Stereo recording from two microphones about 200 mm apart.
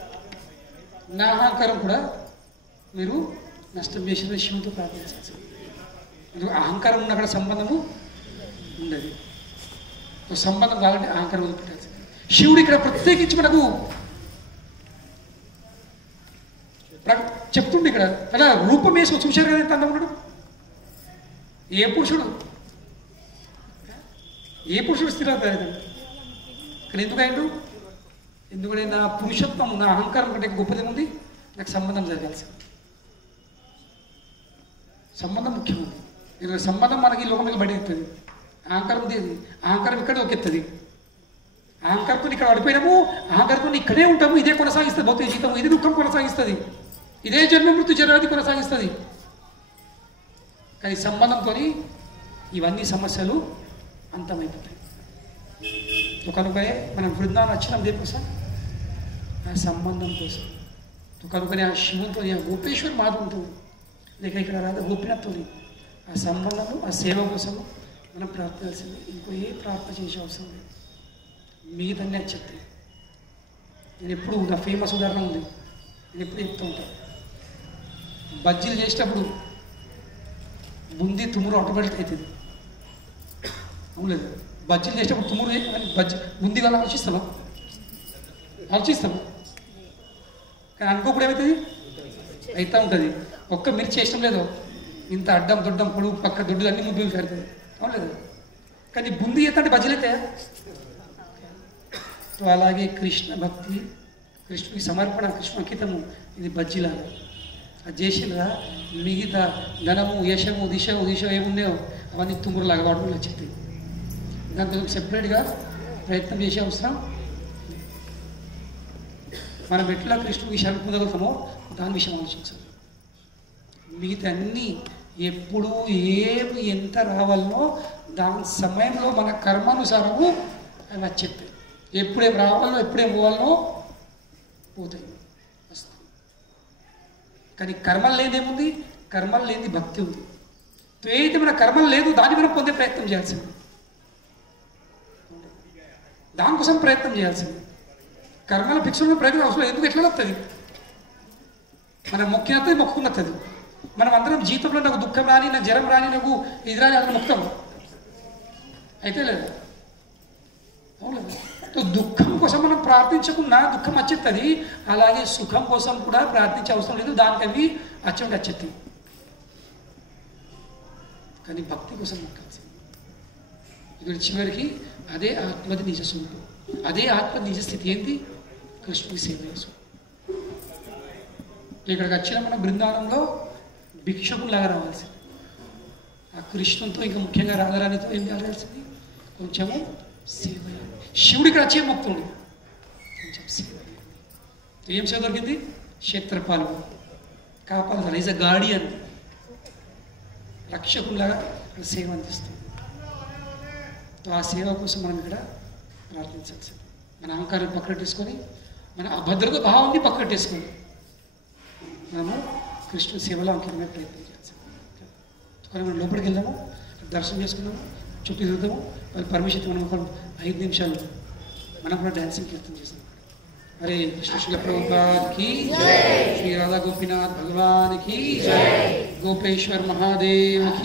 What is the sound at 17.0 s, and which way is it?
A woman's voice, 55° left (ahead or behind).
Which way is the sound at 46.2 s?
55° left (ahead or behind).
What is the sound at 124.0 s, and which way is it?
A man's voice, 55° left (ahead or behind).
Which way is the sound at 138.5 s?
55° left (ahead or behind).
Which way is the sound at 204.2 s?
55° left (ahead or behind).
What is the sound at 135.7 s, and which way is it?
Speech, 55° left (ahead or behind).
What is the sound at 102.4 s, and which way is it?
A man's voice, 55° left (ahead or behind).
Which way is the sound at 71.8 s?
55° left (ahead or behind).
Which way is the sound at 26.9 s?
55° left (ahead or behind).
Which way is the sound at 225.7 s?
30° left (ahead or behind).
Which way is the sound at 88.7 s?
55° left (ahead or behind).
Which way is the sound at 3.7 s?
55° left (ahead or behind).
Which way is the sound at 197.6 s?
55° left (ahead or behind).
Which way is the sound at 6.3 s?
55° left (ahead or behind).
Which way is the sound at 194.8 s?
55° left (ahead or behind).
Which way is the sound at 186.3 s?
55° left (ahead or behind).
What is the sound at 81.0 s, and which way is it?
A man's voice, 55° left (ahead or behind).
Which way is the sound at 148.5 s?
55° left (ahead or behind).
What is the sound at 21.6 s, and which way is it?
A man's voice, 55° left (ahead or behind).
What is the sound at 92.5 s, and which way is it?
A man's voice, 55° left (ahead or behind).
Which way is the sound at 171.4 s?
55° left (ahead or behind).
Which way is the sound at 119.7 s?
55° left (ahead or behind).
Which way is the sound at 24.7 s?
55° left (ahead or behind).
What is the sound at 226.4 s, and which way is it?
A woman's voice, 55° left (ahead or behind).